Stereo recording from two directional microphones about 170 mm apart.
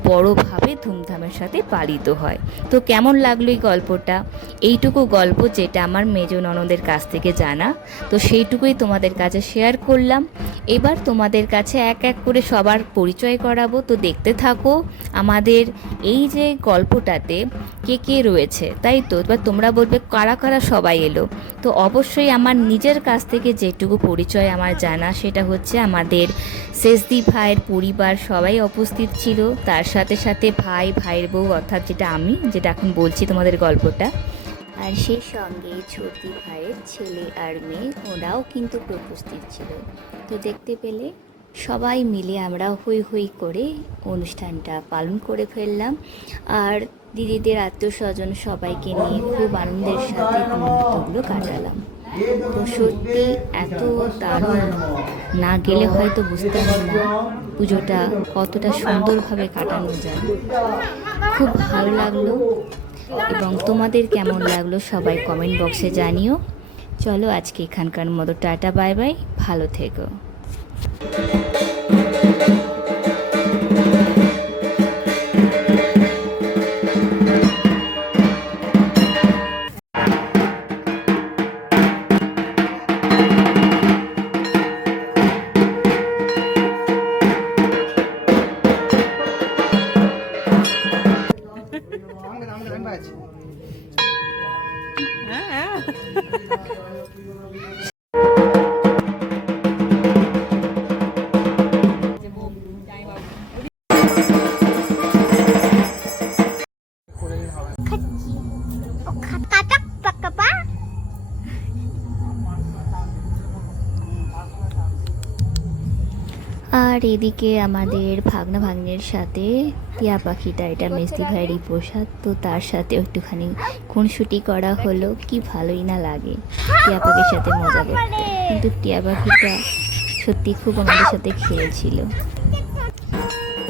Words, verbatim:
বড়োভাবে ধুমধামের সাথে পালিত হয়। তো কেমন লাগলো এই গল্পটা? এইটুকু গল্প যেটা আমার মেজ ননদের কাছ থেকে জানা, তো সেইটুকুই তোমাদের কাছে শেয়ার করলাম। এবার তোমাদের কাছে এক এক করে সবার পরিচয় করাবো, তো দেখতে থাকো আমাদের এই যে গল্পটাতে কে কে রয়েছে, তাই তো? এবার তোমরা বলবে কারা কারা সবাই এলো। তো অবশ্যই আমার নিজের কাছ থেকে যেটুকু পরিচয় আমার জানা সেটা হচ্ছে আমাদের শেষদি ভাইয়ের পরিবার সবাই উপস্থিত ছিল, তার সাথে সাথে ভাই, ভাইয়ের বউ অর্থাৎ যেটা আমি, যেটা এখন বলছি তোমাদের গল্পটা, আর সেই সঙ্গে ছোটি ভাইয়ের ছেলে আর মেয়ে ওরাও কিন্তু উপস্থিত ছিল। তো দেখতে পেলে সবাই মিলে আমরা হই হই করে অনুষ্ঠানটা পালন করে ফেললাম। আর দিদিদের আত্মীয় স্বজন সবাইকে নিয়ে খুব আনন্দের সাথে মুহূর্তগুলো কাটালাম। তো সত্যি এত দারুণ, না গেলে হয়তো বুঝতাম না পুজোটা কতটা সুন্দরভাবে কাটানো যায়। খুব ভালো লাগলো, এবং তোমাদের কেমন লাগলো সবাই কমেন্ট বক্সে জানিও। চলো আজকে এখানকার মতো টাটা, বাই বাই, ভালো থেকো। আর এদিকে আমাদের ভাগনা ভাগ্নের সাথে টিয়া পাখিটা, এটা মেজদি ভাইয়েরই পোশাক, তো তার সাথে একটুখানি খুনসুটি করা হলো। কি ভালোই না লাগে টিয়া পাখির সাথে মজা করতে, কিন্তু টিয়া পাখিটা সত্যি খুব আমাদের সাথে খেলছিল।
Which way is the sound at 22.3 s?
70° right (ahead or behind).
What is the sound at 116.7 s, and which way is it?
Speech, 60° right (ahead or behind).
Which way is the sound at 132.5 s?
35° right (ahead or behind).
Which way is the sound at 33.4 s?
60° right (ahead or behind).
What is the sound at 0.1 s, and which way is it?
Speech, 65° right (ahead or behind).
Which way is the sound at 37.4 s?
60° right (ahead or behind).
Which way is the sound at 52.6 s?
50° right (ahead or behind).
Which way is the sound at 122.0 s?
50° right (ahead or behind).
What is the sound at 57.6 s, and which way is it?
A woman's voice, 50° right (ahead or behind).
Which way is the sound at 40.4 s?
50° right (ahead or behind).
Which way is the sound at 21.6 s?
65° right (ahead or behind).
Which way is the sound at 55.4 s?
55° right (ahead or behind).